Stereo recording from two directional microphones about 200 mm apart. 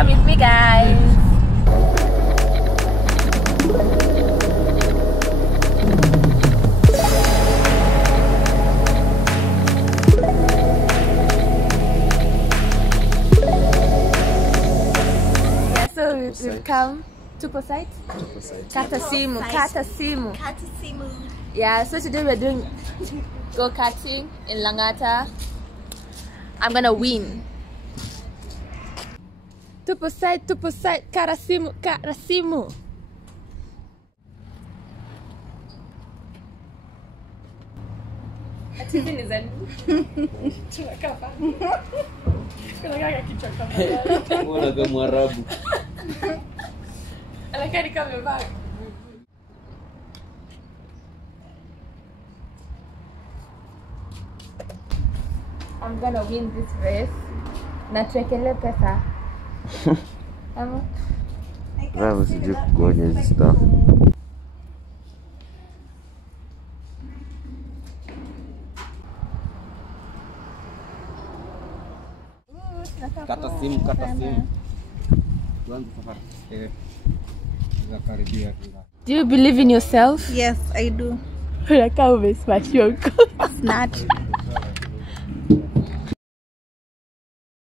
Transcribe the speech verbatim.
with me guys. Yeah, so we, we've come to Poseidon. Katasimu, Katasimu. Katasimu. Yeah, so today we're doing go-karting in Langata. I'm gonna win. To Poseidon, to Poseidon, Katasimu, Katasimu. I'm gonna win this race. Natuwekele pesa. Amo? Bravo, sijui kuonja hizi stuff. Kata simu, kata simu. Tuanze safari. Eh. Zakaribia kila. Do you believe in yourself? Yes, I do. Unakaa umesmash yoko. Snatch.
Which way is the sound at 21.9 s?
15° right (ahead or behind).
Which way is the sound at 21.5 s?
15° right (ahead or behind).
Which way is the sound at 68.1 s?
50° left (ahead or behind).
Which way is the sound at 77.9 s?
40° right (ahead or behind).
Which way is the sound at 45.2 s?
10° left (ahead or behind).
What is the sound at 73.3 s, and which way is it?
Speech, 25° right (ahead or behind).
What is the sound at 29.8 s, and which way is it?
A woman's voice, 15° right (ahead or behind).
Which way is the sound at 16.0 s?
15° right (ahead or behind).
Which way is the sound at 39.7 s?
50° right (ahead or behind).